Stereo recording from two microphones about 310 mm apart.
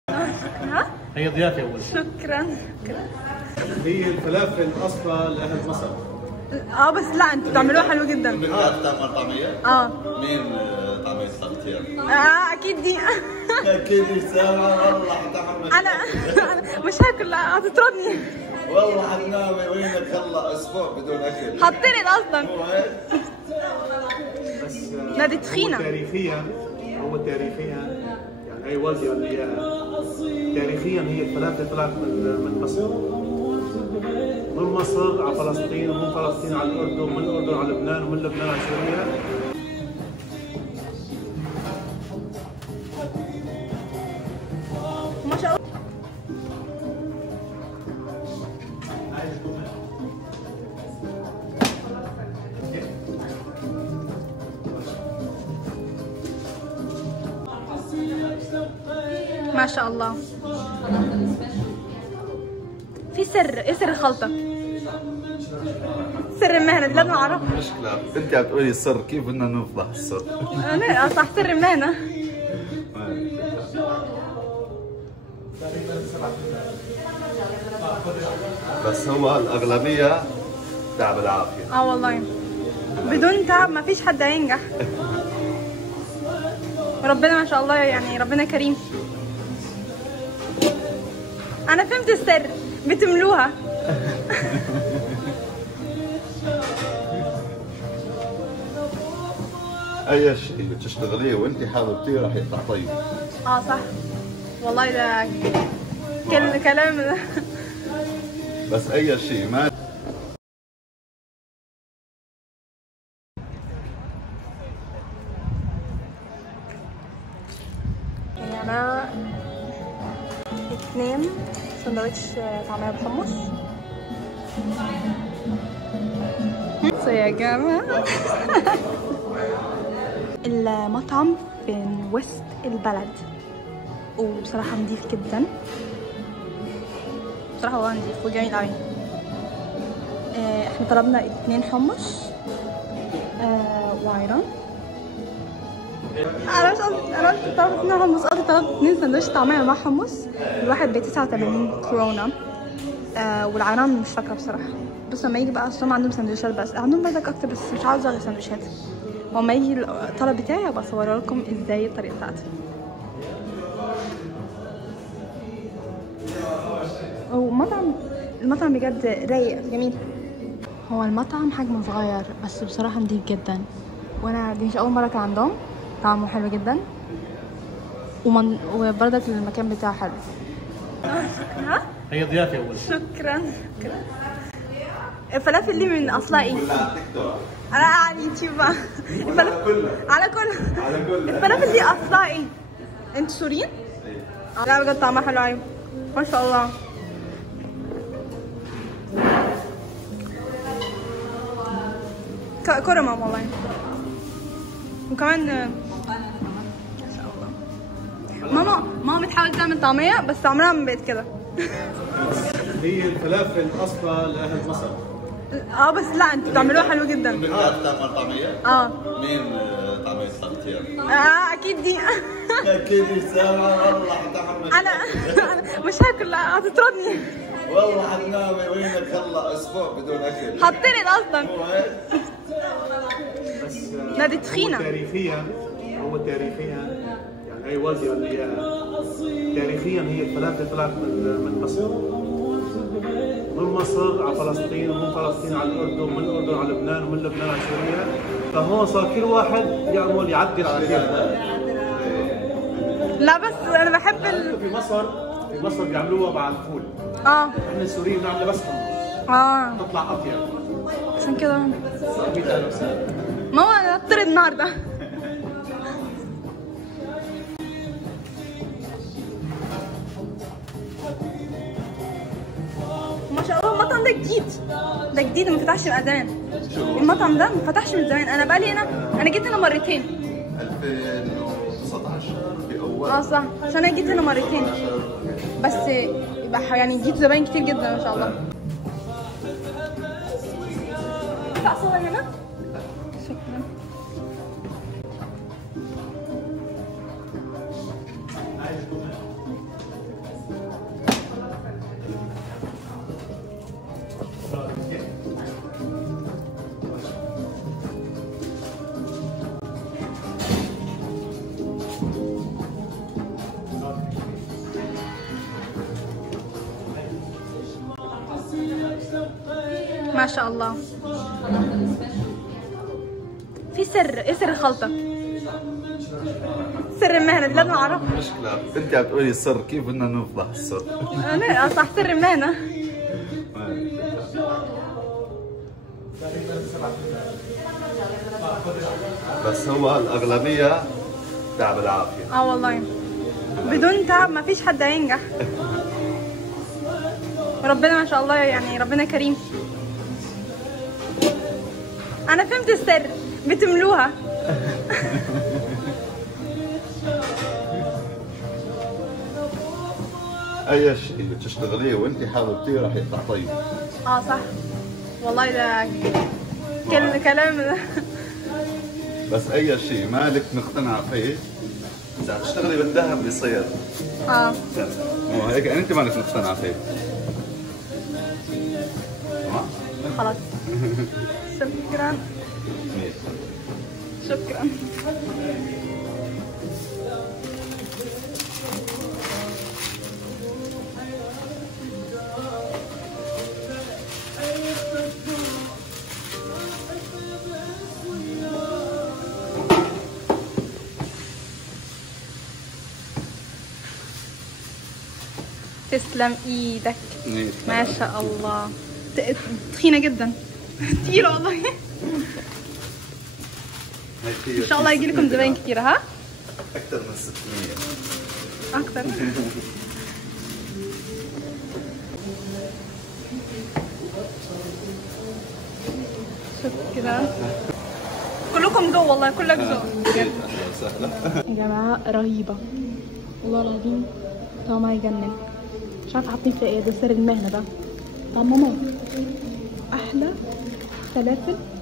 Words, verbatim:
ها؟ هي ضيافة أول. شكرا شكرا. هي الفلافل أصلا لأهل مصر. اه بس لا انتوا بتعملوها حلو جدا. اه بتعمل طعمية؟ اه. مين طعمية صغتير؟ اه اكيد دي. اكيد دي سامعة والله حتعمل. انا مش هاكل لا هتطردني. والله حنامي وينك هلا اسبوع بدون اكل. حاطيني اصلا. بس لا دي تخينة. تاريخيا هو تاريخيا يعني هي والدي قال لي اياها. تاريخيا هي الفلافل طلعت من من مصر. من مصر على فلسطين ومن فلسطين على الأردن ومن الأردن على لبنان ومن لبنان على سوريا. ما شاء الله. ما شاء الله. في سر، ايه سر الخلطة؟ سر المهنة لازم اعرفها. مشكلة، انت عم تقولي السر، كيف بدنا نفضح السر؟ انا صح سر المهنة. بس هو الأغلبية تعب العافية. اه والله. بدون تعب ما فيش حد هينجح. ربنا ما شاء الله يعني ربنا كريم. أنا فهمت السر. بتملوها. اي شيء بتشتغليه وانت حاببتيه راح يطلع طيب. اه صح والله ده كل كلام ده. بس اي شيء ما يعني انا اتنين سندوتش طعمية بحمص. يا جماعة المطعم في وسط البلد وبصراحة نضيف جدا. بصراحة هو نضيف وجميل قوي. احنا طلبنا اتنين حمص وايرون. انا مش قصدي انا مش طلبت اتنين حمص، قصدي طلبت اتنين سندوتش طعمية مع حمص. الواحد ب تسعة وتمانين كورونا. آه والعيران مش فاكرة بصراحة. بس لما يجي بقى اصلا عندهم سندوتشات بس عندهم بزك اكتر بس مش عاوزة غير سندوتشات. وما يجي الطلب بتاعي هبقى اصورها لكم ازاي الطريقة بتاعتي. ومطعم المطعم بجد رايق جميل. هو المطعم حجمه صغير بس بصراحة نضيف جدا. وانا دي مش اول مرة كان عندهم. طعمه حلو جدا ومن... وبرضك المكان بتاعه حلو. ها؟ هي ضيافة أول. شكرا شكرا. الفلافل دي من أصلها إيه؟ أنا على اليوتيوب بقى. على كلها على كلها على كلها. الفلافل دي أصلها إيه؟ أنتوا سوريين؟ إيه. لا بجد طعمها حلو أوي ما شاء الله. كرمة والله. وكمان ما شاء الله ماما ماما بتحاول تعمل طعمية بس عمرها ما بقت كده. هي الفلافل اصلا لاهل مصر. اه بس لا انتوا بتعملوها حلو جدا. اه بتعمل طعمية؟ اه. مين طعمية صغتير؟ اه اكيد دي. اكيد دي سامعة والله حتعمل. انا مش هاكل لا هتطردني. والله حنامي وينك هلا اسبوع بدون اكل. حاطيني اصلا. بس لا دي تخينة. هو تاريخيا هو تاريخيا يعني هي والدي قال لي اياها. تاريخيا هي الفلافل طلعت من من مصر. من مصر على فلسطين، ومن فلسطين على الاردن، ومن الاردن على لبنان، ومن لبنان على سوريا، فهون صار كل واحد يعمل يعدل على كيفه. لا بس انا بحب ال... في مصر في مصر بيعملوها مع الفول. اه احنا السوريين بنعملها بس حمص. اه تطلع اطيب. عشان كده ماما انا اطرد النهارده. ما شاء الله المطعم ده جديد، ده جديد ما فتحش من زمان. المطعم ده ما فتحش من زمان، انا بقالي هنا، انا جيت هنا مرتين. ألفين وتسعطعش في اول. اه صح، عشان انا جيت هنا مرتين. بس يبقى يعني جيت زباين كتير جدا ما شاء الله. ينفع اصور هنا؟ شكرا. ما شاء الله. في سر، ايه سر الخلطة؟ سر المهنة لازم اعرفه. مشكلة انت عم تقولي السر، كيف بدنا نفضح السر؟ انا صح سر المهنة. بس هو الأغلبية تعب العافية. اه والله بدون تعب ما فيش حد هينجح. ربنا ما شاء الله يعني ربنا كريم. أنا فهمت السر، بتملوها. أي شيء اللي بتشتغليه وأنت حاببتيه راح يطلع طيب. آه صح، والله ده كل كلام ده. بس أي شيء مالك مقتنع فيه إذا تشتغلي بالذهب بيصير. آه. مو هيك يعني أنت مالك مقتنع فيه. خلاص. شكرا. شكرا. تسلم ايدك. ما شاء الله. تخينة جدا. تقيلة والله. ان شاء الله يجي لكم زباين كتير. ها؟ أكثر من ستمية. أكثر. شكرا. كلكم ذوق والله، كلك ذوق. أهلا وسهلا. يا جماعة رهيبة. والله العظيم طعمها يجنن. مش عارفة حاطين فيها ايه، ده سر المهنة ده. طعمها احلى فلافل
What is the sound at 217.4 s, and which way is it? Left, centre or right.
A man's voice, left.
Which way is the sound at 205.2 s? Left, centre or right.
Centre.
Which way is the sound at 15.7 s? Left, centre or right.
Centre.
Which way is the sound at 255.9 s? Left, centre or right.
Centre.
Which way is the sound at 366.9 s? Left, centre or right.
Centre.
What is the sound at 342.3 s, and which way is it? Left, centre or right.
A woman's voice, centre.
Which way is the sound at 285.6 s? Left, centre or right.
Centre.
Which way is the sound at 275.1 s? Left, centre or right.
Centre.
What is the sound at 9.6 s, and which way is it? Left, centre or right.
A woman's voice, centre.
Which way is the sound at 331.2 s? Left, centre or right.
Centre.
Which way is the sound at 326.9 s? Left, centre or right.
Centre.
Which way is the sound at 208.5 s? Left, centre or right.
Centre.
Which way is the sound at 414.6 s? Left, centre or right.
Centre.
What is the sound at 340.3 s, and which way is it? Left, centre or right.
Speech, centre.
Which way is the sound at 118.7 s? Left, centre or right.
Centre.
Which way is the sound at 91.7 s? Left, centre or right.
Centre.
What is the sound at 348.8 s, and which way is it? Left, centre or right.
A woman's voice, centre.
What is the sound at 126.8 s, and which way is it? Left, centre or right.
Speech, centre.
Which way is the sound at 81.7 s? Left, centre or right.
Centre.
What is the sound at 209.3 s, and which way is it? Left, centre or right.
A woman's voice, centre.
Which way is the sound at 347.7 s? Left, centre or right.
Centre.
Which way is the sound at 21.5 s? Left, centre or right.
Centre.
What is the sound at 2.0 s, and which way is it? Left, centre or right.
Speech, centre.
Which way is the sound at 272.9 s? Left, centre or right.
Centre.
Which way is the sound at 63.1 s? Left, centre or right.
Centre.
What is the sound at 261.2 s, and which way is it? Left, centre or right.
A woman's voice, centre.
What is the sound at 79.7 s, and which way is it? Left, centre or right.
A woman's voice, centre.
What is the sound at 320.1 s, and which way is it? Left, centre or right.
A woman's voice, centre.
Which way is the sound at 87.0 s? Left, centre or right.
Centre.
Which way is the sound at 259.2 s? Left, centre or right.
Centre.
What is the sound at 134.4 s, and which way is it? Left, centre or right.
Speech, centre.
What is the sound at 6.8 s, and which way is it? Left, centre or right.
A woman's voice, centre.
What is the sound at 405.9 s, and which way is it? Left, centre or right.
A woman's voice, centre.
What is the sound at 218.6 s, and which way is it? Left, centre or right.
A man's voice, centre.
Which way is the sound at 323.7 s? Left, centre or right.
Centre.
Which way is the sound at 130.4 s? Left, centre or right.
Centre.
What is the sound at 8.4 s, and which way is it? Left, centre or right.
A man's voice, left.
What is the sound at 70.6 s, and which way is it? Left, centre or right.
A woman's voice, centre.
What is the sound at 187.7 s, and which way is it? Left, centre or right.
A man's voice, centre.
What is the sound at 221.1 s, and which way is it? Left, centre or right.
A woman's voice, centre.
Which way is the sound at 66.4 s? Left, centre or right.
Centre.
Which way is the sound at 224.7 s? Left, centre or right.
Centre.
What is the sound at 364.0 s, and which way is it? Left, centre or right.
A woman's voice, centre.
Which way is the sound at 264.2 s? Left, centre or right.
Centre.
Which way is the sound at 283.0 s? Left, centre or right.
Centre.